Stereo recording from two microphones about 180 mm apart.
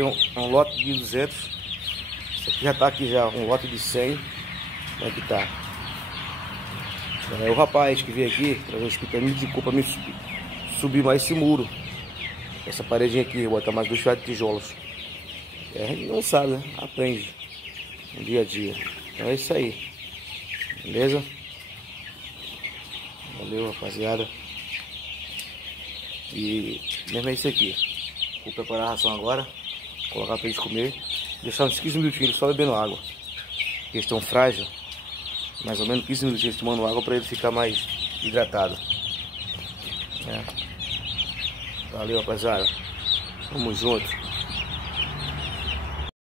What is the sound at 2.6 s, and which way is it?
Speech, 15° right (ahead or behind).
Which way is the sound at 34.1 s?
5° right (ahead or behind).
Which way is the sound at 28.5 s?
25° right (ahead or behind).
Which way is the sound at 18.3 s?
10° right (ahead or behind).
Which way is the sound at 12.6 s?
10° right (ahead or behind).